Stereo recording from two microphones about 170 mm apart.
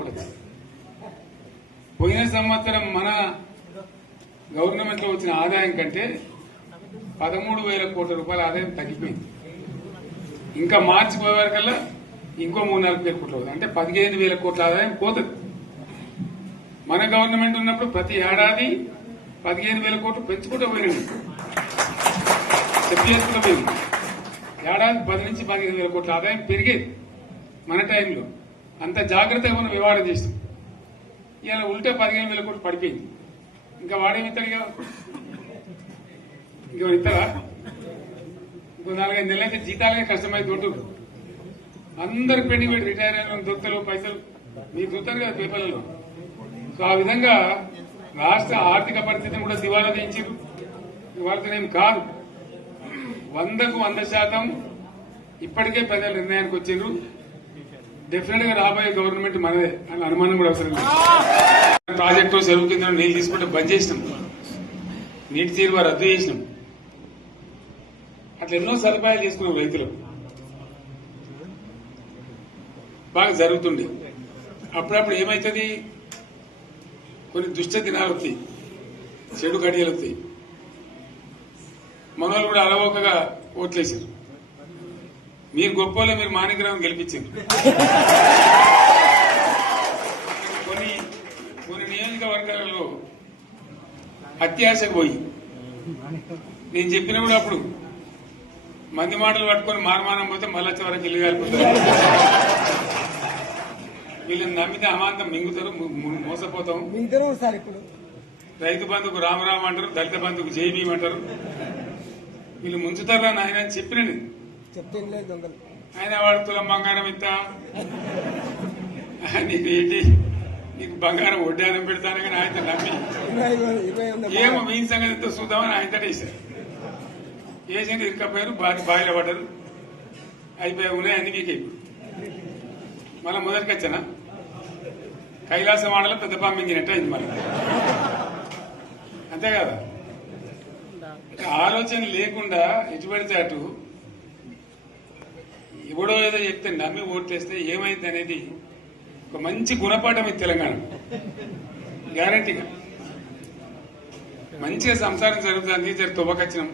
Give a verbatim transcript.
పోయిన సంవత్సరం మన గవర్నమెంట్ లో వచ్చిన ఆదాయం కంటే పదమూడు వేల కోట్ల రూపాయల ఆదాయం తగ్గిపోయింది. ఇంకా మార్చి పోయే వరకల్లా ఇంకో మూడు నాలుగు వేల కోట్లు అవుతుంది. అంటే పదిహేను వేల కోట్ల ఆదాయం పోతుంది. మన గవర్నమెంట్ ఉన్నప్పుడు ప్రతి ఏడాది పదిహేను వేల కోట్లు పెంచుకుంటూ పోయినాయి. చెప్పేసుకుంటూ పోయింది. ఏడాది పది నుంచి పదిహేను వేల కోట్ల ఆదాయం పెరిగేది మన టైంలో. అంత జాగ్రత్తగా మనం వ్యవహారం చేస్తాం. ఇలా ఉల్టా పదిహేను వేల కోట్లు పడిపోయింది. ఇంకా వాడేమి ఇస్తాడుగా, ఇంకో ఇస్తారా? ఇంకో నాలుగైదు నెలలైతే జీతాలే కష్టమైంది. ఉంటుంది అందరు పెండింగ్ పెట్టి రిటైర్ అయిన దొత్తలు పైసలు మీరు చూస్తారు కదా పేపర్లలో. సో ఆ విధంగా రాష్ట్ర ఆర్థిక పరిస్థితిని కూడా దివాలా తీయించారు. దివాళతోనేం కాదు, వందకు వంద శాతం ఇప్పటికే ప్రజల నిర్ణయానికి వచ్చారు. డెఫినెట్ గా రాబోయే గవర్నమెంట్ మనదే అని అనుమానం కూడా అవసరం లేదు. ప్రాజెక్టు చెరువు కింద నీళ్లు తీసుకుంటే బంద్ చేసినాం, నీటి తీరువ రద్దు చేసినాం. అట్లా ఎన్నో సదుపాయాలు చేసుకున్నాం. రైతులు బాగా జరుగుతుండే. అప్పుడప్పుడు ఏమైతుంది, కొన్ని దుష్ట దినాలు వస్తాయి, చెడు గడియలు వస్తాయి. మన వాళ్ళు కూడా అలవోకగా ఓట్లేసారు. మీరు గొప్పలో మీరు మాణిగ్రామం గెలిపించారు. కొన్ని కొన్ని నియోజకవర్గాలలో అత్యాశకు పోయి నేను చెప్పిన కూడా అప్పుడు మంది మాటలు పట్టుకొని మారమానం పోతే మళ్ళీ వరకు ఇల్లు కాలిపోతారు. వీళ్ళని నమ్మితే అమాంతం మింగుతారు, మోసపోతాం. రైతు బంధుకు రామరామ అంటారు, దళిత బంధుకు జై భీమ్ అంటారు. వీళ్ళు ముంచుతారా నాయన అని చెప్పినండి. ఆయన వాడు తులం బంగారం ఇంత, నీకు ఏంటి, నీకు బంగారం వడ్డానం పెడతాను కానీ ఆయన నమ్మి ఏమో మీ సంగతి ఎంతో చూద్దామని ఆయన వేశారు. వేసింది ఇరుకపోయారు, బాగా బాయిలో పడ్డారు. అయిపోయా ఉన్నాయి అన్ని మీకు. ఇప్పుడు మళ్ళీ మొదటికి వచ్చానా కైలాసం ఆడలో పెద్ద పంపించినట్టు అయింది మళ్ళీ. అంతే కదా, ఆలోచన లేకుండా ఎటు పడితే అటు ఎవడో ఏదో చెప్తే నమ్మి ఓట్లేస్తే ఏమైంది అనేది ఒక మంచి గుణపాఠం ఇది తెలంగాణ. గ్యారంటీగా మంచిగా సంసారం జరుగుతుంది. జర తువ్వకొచ్చినాం.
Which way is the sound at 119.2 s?
45° left (ahead or behind).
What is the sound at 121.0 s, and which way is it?
A man's voice, 45° left (ahead or behind).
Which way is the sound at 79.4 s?
50° left (ahead or behind).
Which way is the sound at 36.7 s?
55° left (ahead or behind).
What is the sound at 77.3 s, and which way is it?
A man's voice, 50° left (ahead or behind).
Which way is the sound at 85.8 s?
45° left (ahead or behind).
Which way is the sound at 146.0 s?
50° left (ahead or behind).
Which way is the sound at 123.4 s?
90° left.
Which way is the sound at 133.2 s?
50° left (ahead or behind).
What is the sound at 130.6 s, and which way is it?
A man's voice, 50° left (ahead or behind).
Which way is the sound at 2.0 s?
60° left (ahead or behind).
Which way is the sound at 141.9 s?
50° left (ahead or behind).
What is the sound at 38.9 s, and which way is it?
A man's voice, 55° left (ahead or behind).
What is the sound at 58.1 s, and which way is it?
A man's voice, 60° left (ahead or behind).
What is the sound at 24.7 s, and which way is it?
A man's voice, 55° left (ahead or behind).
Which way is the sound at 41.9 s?
60° left (ahead or behind).